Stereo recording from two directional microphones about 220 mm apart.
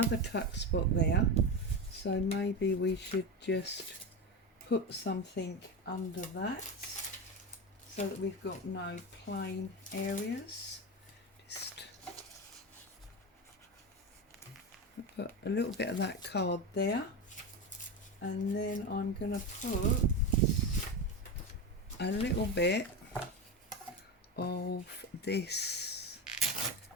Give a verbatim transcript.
another tuck spot there, so maybe we should just put something under that so that we've got no plain areas. Just put a little bit of that card there, and then I'm going to put a little bit of this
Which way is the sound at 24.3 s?
45° left (ahead or behind).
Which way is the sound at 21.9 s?
50° left (ahead or behind).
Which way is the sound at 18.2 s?
50° left (ahead or behind).